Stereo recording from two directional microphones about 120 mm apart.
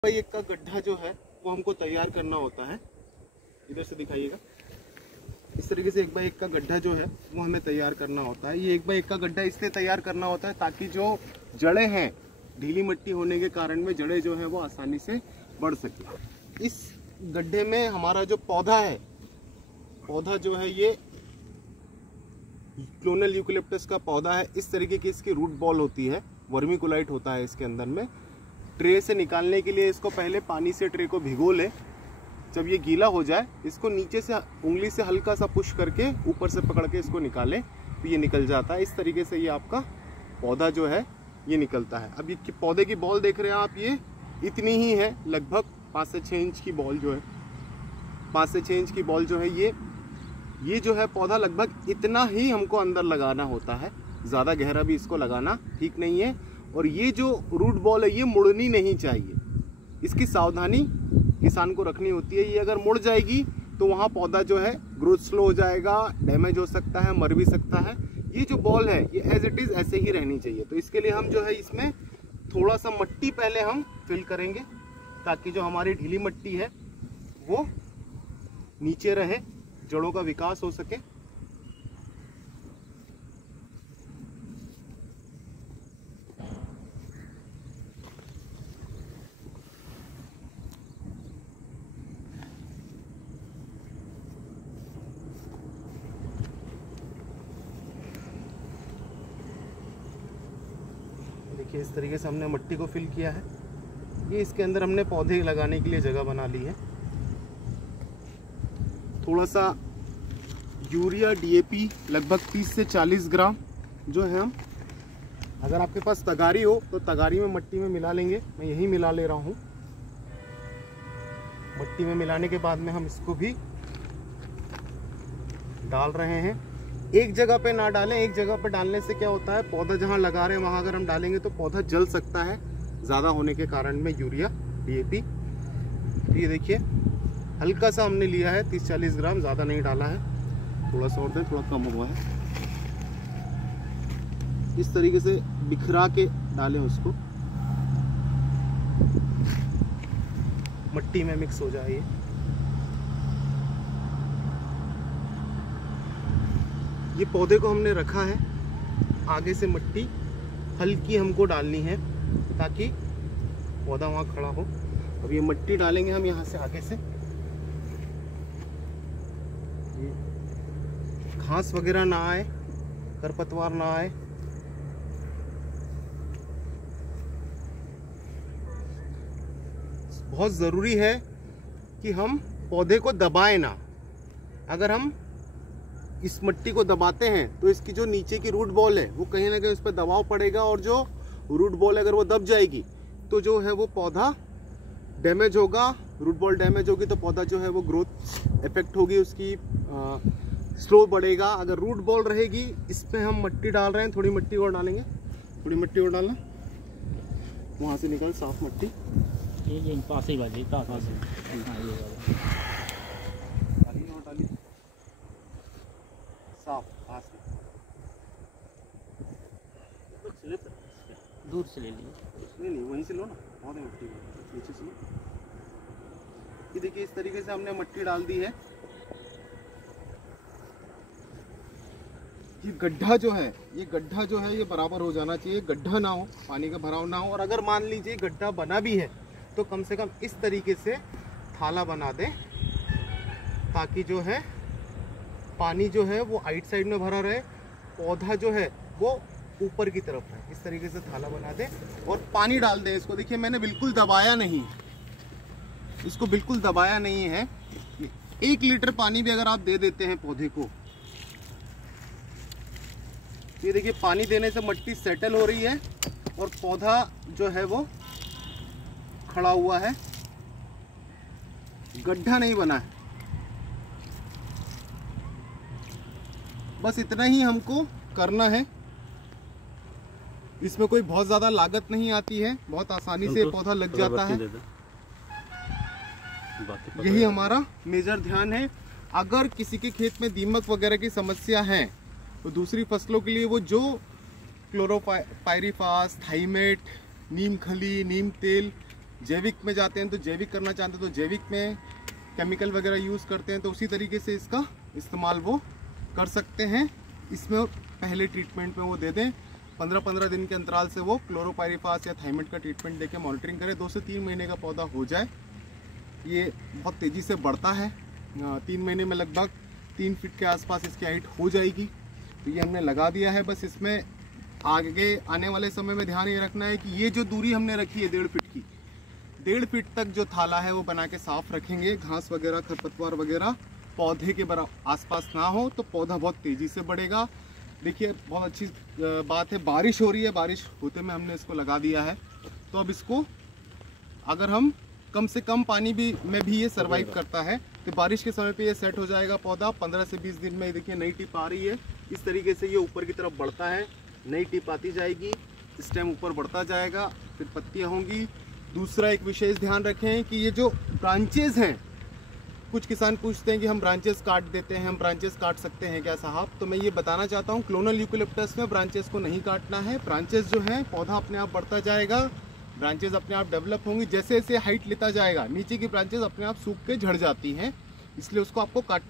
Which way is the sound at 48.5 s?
25° right (ahead or behind).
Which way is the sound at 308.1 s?
45° right (ahead or behind).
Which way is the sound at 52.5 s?
25° right (ahead or behind).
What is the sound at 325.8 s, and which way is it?
Speech, 40° right (ahead or behind).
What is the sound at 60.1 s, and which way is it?
Speech, 25° right (ahead or behind).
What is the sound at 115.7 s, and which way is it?
Speech, 30° right (ahead or behind).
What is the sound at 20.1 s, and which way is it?
Speech, 45° right (ahead or behind).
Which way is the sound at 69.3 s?
30° right (ahead or behind).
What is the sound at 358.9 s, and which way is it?
Speech, 40° right (ahead or behind).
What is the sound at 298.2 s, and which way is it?
Speech, 40° right (ahead or behind).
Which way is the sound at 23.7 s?
35° right (ahead or behind).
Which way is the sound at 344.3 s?
40° right (ahead or behind).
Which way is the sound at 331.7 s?
40° right (ahead or behind).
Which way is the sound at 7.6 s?
90° right.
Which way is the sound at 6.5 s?
75° right (ahead or behind).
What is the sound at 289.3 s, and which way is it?
Speech, 35° right (ahead or behind).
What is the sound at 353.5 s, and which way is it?
Speech, 5° right (ahead or behind).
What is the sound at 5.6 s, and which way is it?
Speech, 50° right (ahead or behind).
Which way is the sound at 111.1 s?
30° right (ahead or behind).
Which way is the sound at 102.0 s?
25° right (ahead or behind).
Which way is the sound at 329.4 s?
35° right (ahead or behind).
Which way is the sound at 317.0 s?
35° right (ahead or behind).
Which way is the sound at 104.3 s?
15° right (ahead or behind).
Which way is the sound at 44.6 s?
30° right (ahead or behind).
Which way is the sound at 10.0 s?
25° right (ahead or behind).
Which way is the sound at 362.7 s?
35° right (ahead or behind).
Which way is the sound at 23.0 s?
35° right (ahead or behind).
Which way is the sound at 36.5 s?
20° right (ahead or behind).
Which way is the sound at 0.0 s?
40° right (ahead or behind).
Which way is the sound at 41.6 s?
10° right (ahead or behind).